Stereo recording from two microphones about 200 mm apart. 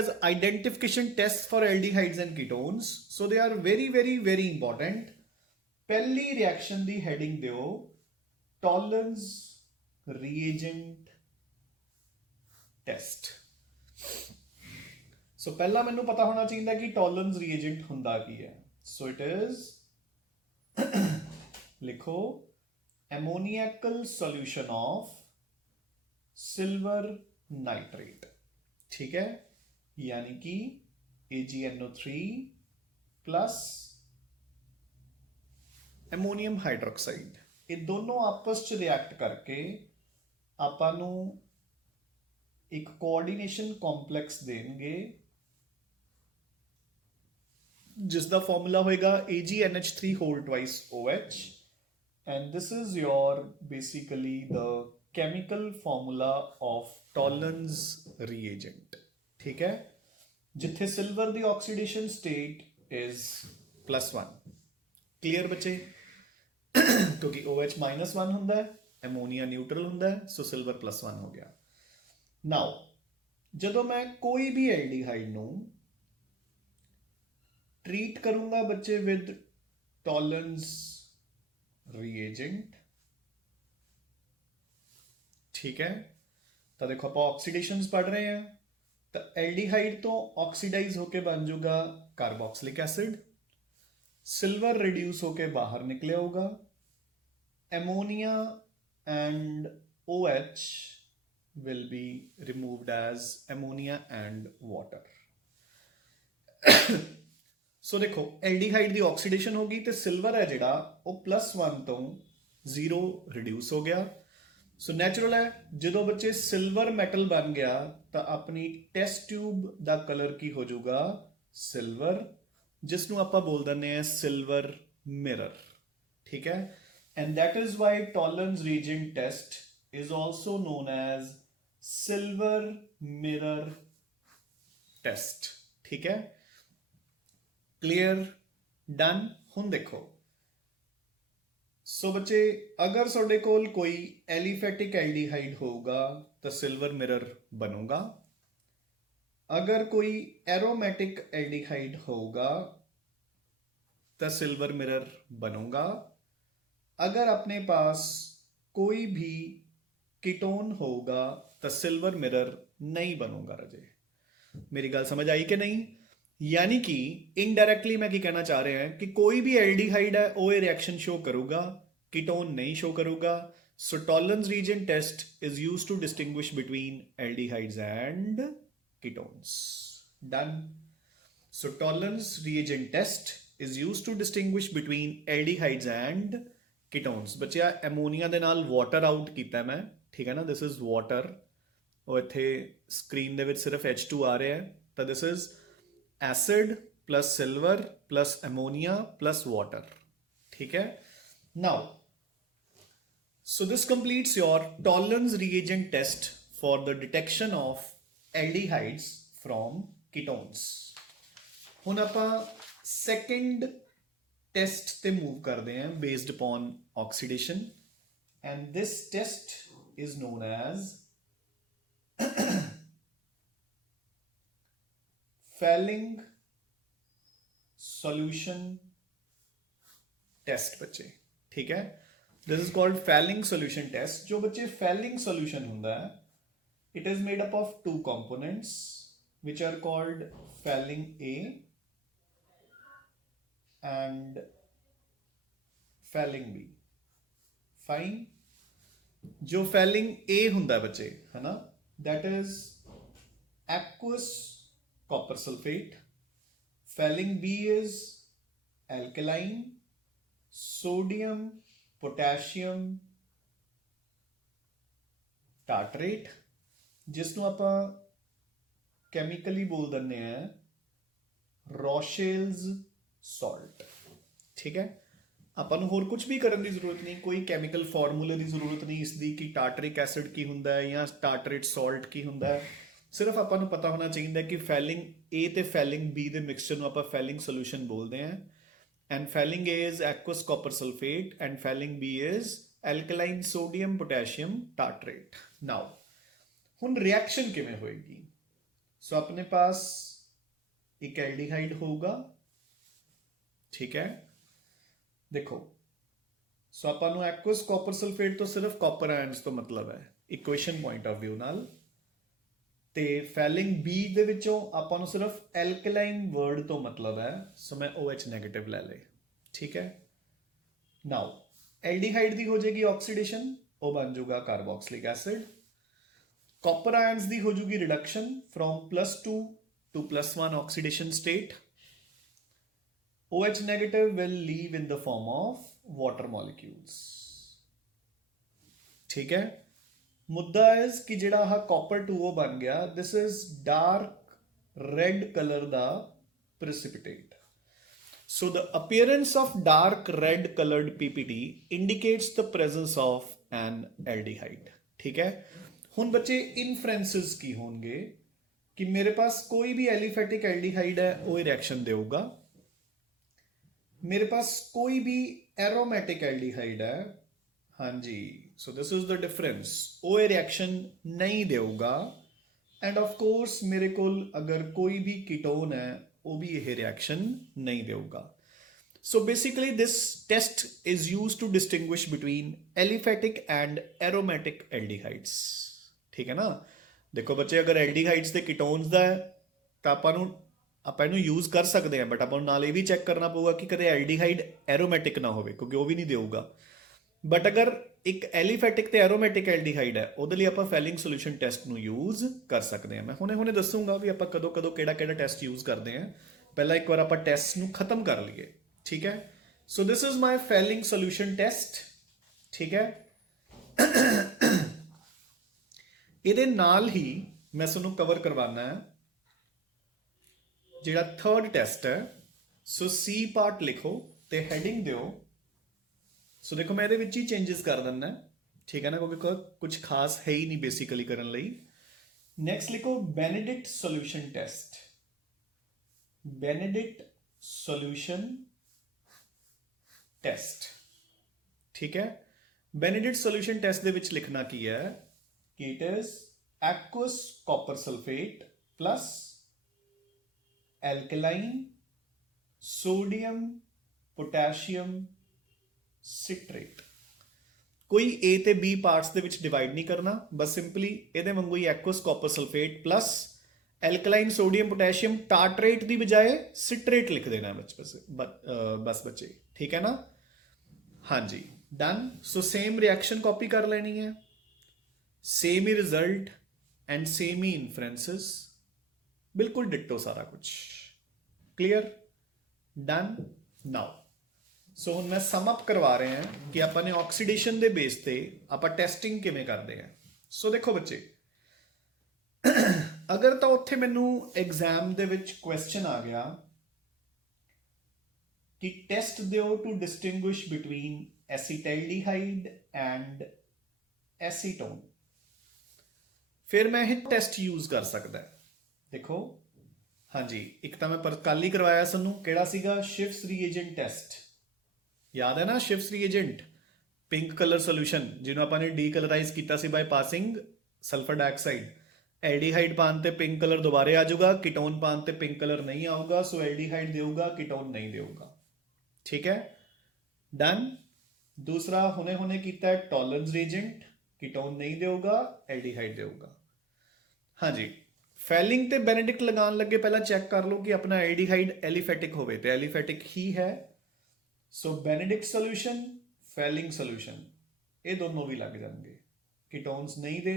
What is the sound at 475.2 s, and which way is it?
Speech, 55° right (ahead or behind).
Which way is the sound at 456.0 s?
40° right (ahead or behind).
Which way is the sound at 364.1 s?
50° right (ahead or behind).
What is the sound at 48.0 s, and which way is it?
A man's voice, 55° right (ahead or behind).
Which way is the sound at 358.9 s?
50° right (ahead or behind).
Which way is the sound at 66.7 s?
55° right (ahead or behind).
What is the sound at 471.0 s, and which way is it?
Speech, 55° right (ahead or behind).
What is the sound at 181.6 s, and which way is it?
Speech, 55° right (ahead or behind).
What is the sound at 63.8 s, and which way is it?
Speech, 45° right (ahead or behind).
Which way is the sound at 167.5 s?
45° right (ahead or behind).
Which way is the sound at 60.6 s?
40° right (ahead or behind).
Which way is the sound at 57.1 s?
50° right (ahead or behind).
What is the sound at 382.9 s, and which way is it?
A man's voice, 40° right (ahead or behind).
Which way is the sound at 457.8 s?
35° right (ahead or behind).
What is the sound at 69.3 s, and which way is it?
A man's voice, 55° right (ahead or behind).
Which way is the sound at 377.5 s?
35° right (ahead or behind).